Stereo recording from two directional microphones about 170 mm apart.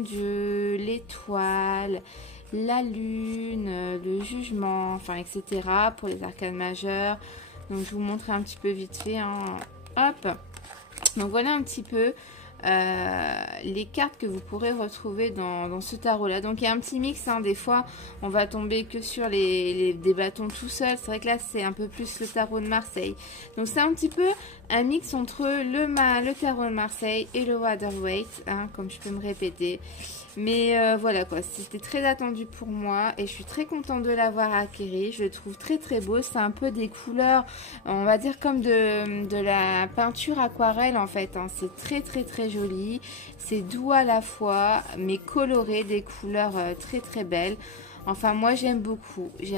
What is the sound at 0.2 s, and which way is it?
Mantra, 40° left (ahead or behind).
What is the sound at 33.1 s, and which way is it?
Speech, 50° left (ahead or behind).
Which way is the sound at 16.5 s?
40° left (ahead or behind).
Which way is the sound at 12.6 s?
45° left (ahead or behind).